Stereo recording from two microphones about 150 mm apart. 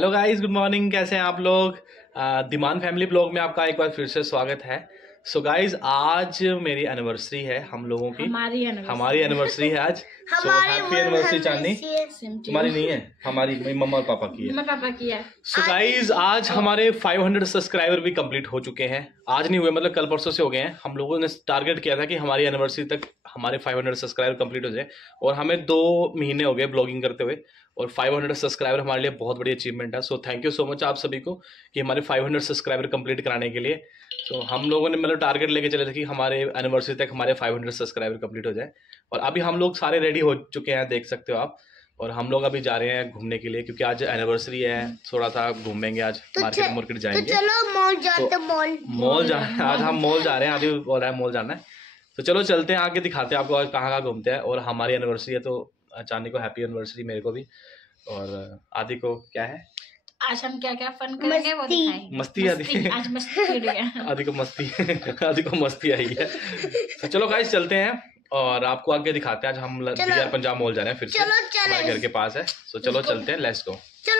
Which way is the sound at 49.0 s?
Centre (ahead or behind).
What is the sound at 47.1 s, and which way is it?
A woman's voice, 15° right (ahead or behind).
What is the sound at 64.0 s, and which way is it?
A man's voice, 10° left (ahead or behind).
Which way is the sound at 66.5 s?
15° right (ahead or behind).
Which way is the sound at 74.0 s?
10° right (ahead or behind).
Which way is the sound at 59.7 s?
35° right (ahead or behind).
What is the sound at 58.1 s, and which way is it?
Speech, 20° left (ahead or behind).